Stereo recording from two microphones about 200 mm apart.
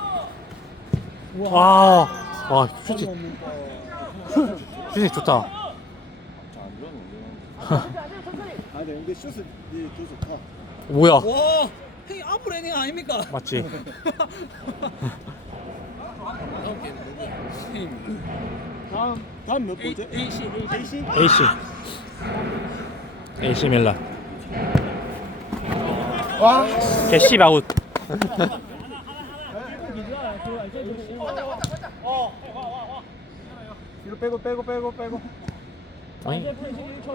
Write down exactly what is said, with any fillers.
와, 와, 슈팅. 슈팅 좋다. 아, 근데 슛이 더 좋다. 뭐야? 와, 형이 앞으로 헤딩 아닙니까? 맞지. 다음 다음 몇 번째? 에이씨 에이씨 에이씨 에이씨 밀란. 와, 개씨 아웃. 뒤로 빼고 빼고 빼고 빼고. 아니.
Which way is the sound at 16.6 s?
45° left (ahead or behind).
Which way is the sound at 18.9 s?
40° left (ahead or behind).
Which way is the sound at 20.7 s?
40° left (ahead or behind).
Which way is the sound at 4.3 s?
15° left (ahead or behind).